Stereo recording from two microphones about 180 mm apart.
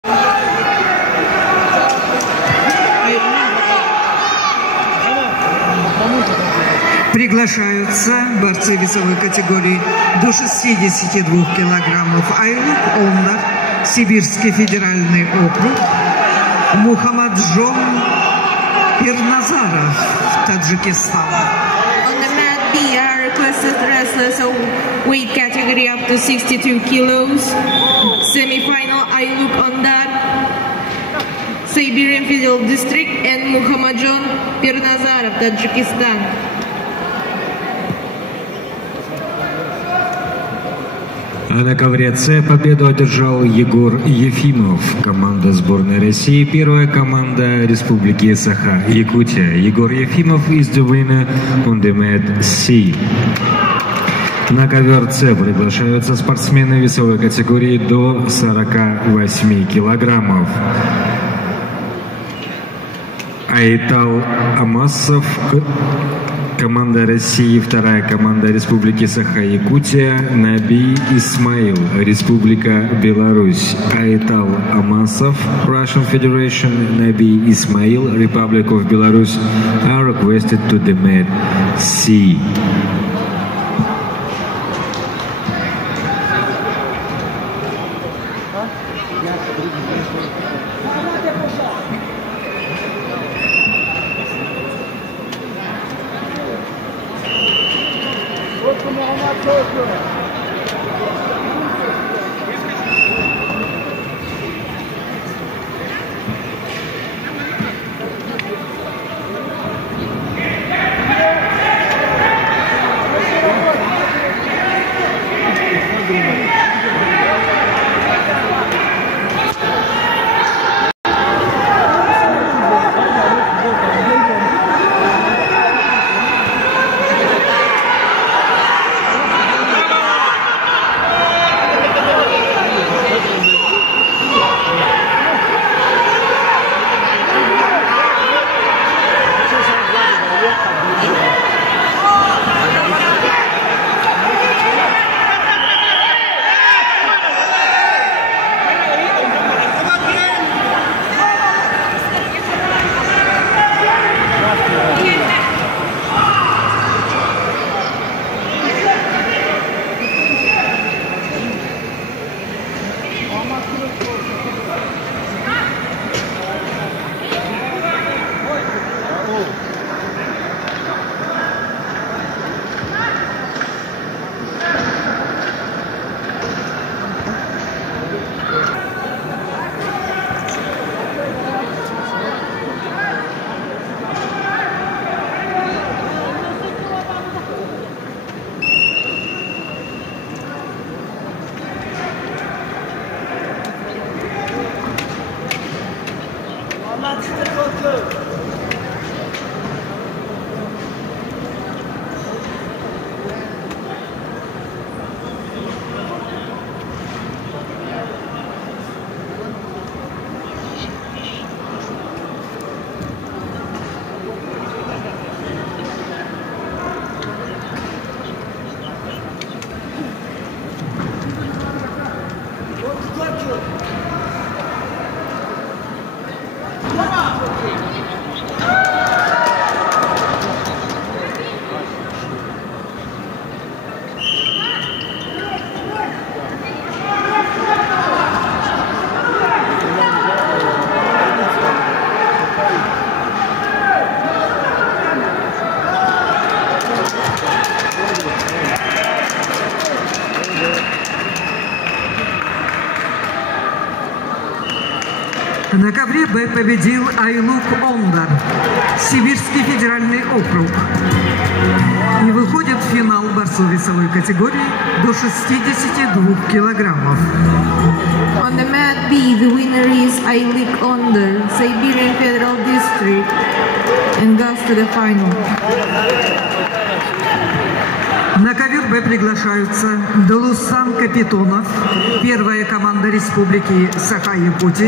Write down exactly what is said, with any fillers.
Приглашаются борцы весовой категории до шестидесяти двух килограммов Айлук Олнар, Сибирский федеральный округ, Мухаммаджон Ирназаров, Таджикистан. On the mat B are requested wrestlers of weight category up to sixty-two kilos. Semi-final Айлук Олнар, Siberian Federal District, and Mukhammadjon Pirnazarov, Tajikistan. А на ковре С победу одержал Егор Ефимов, команда сборной России, первая команда Республики Саха-Якутия. Егор Ефимов is the winner on the mat C. На ковер С приглашаются спортсмены весовой категории до сорока восьми килограммов. Айтал Амасов, команда России, вторая команда Республики Саха-Якутия, Наби Исмаил, Республика Беларусь. Айтал Амасов, Russian Federation, Наби Исмаил, Republic of Belarus, are requested to the mat C. На ковре Б победил Айлук Олнар, Сибирский федеральный округ. И выходит в финал борцов весовой категории до шестидесяти двух килограммов. On the mat B, the winner is Айлук Олнар, Siberian Federal District, and goes to the final. На ковер Б приглашаются Долусан Капитонов, первая команда Республики Саха-Якутия.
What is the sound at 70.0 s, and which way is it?
Speech, 50° left (ahead or behind).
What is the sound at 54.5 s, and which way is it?
Speech, 50° left (ahead or behind).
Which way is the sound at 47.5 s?
65° left (ahead or behind).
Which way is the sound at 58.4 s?
55° left (ahead or behind).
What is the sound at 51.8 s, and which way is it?
Speech, 55° left (ahead or behind).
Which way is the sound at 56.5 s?
50° left (ahead or behind).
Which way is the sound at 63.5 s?
50° left (ahead or behind).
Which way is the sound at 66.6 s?
50° left (ahead or behind).